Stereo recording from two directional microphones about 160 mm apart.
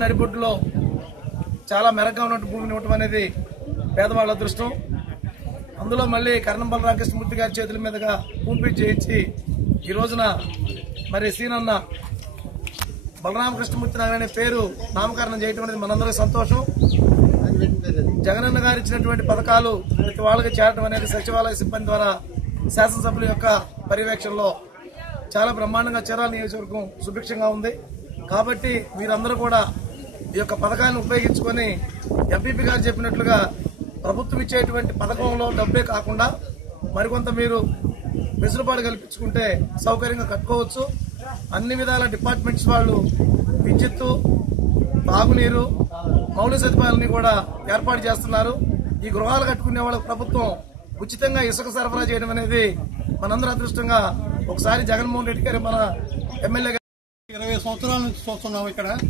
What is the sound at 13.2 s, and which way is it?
Speech, 25° right (ahead or behind).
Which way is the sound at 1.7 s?
25° right (ahead or behind).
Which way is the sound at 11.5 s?
30° right (ahead or behind).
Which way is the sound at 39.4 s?
25° right (ahead or behind).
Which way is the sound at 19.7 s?
30° right (ahead or behind).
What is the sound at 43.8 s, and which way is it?
Speech, 25° right (ahead or behind).